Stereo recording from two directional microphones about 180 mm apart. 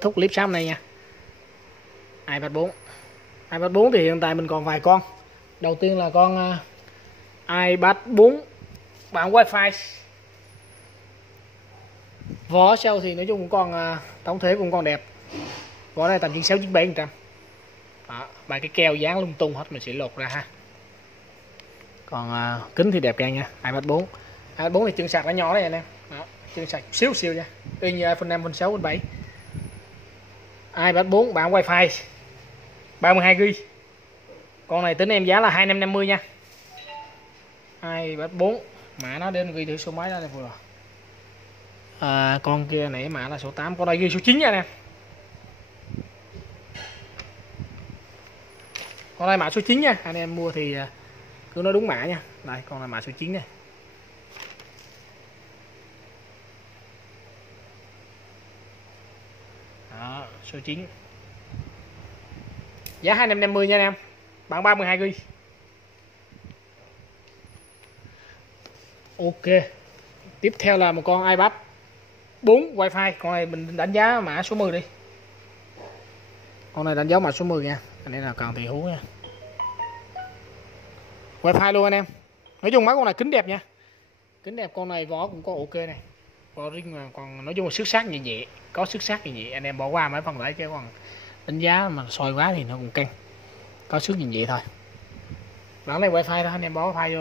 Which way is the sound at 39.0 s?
Centre (ahead or behind).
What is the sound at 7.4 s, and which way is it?
A man's voice, 10° left (ahead or behind).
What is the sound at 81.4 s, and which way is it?
Speech, 35° left (ahead or behind).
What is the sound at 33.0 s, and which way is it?
Speech, 10° left (ahead or behind).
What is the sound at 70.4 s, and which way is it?
Speech, 40° left (ahead or behind).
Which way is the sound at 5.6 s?
45° left (ahead or behind).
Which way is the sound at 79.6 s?
60° right (ahead or behind).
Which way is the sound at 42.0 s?
40° left (ahead or behind).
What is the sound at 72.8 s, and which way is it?
Speech, 15° left (ahead or behind).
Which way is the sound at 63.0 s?
20° left (ahead or behind).